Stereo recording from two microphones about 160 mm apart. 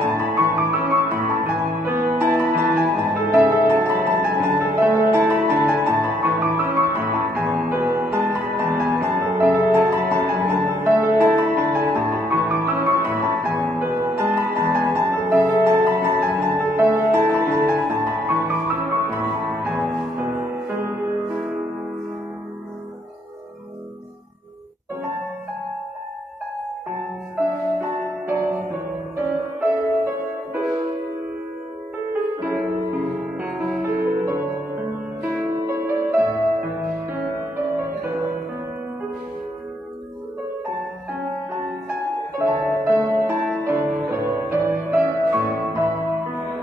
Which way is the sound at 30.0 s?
15° right (ahead or behind).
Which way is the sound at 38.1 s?
10° right (ahead or behind).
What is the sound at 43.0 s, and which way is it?
Music, 20° right (ahead or behind).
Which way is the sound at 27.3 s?
15° right (ahead or behind).